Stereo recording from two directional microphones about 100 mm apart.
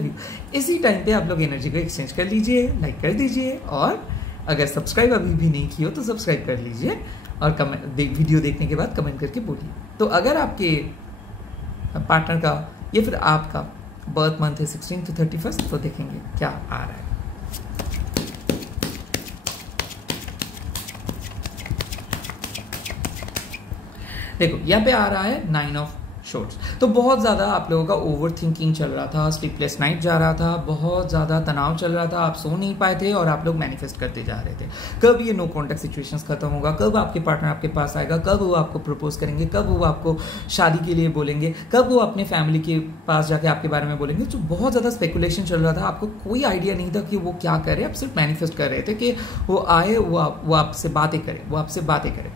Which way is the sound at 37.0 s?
55° left (ahead or behind).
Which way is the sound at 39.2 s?
40° left (ahead or behind).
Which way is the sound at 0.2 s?
35° left (ahead or behind).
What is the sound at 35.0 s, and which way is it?
Speech, 40° left (ahead or behind).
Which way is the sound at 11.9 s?
30° left (ahead or behind).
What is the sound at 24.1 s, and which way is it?
A man's voice, 25° left (ahead or behind).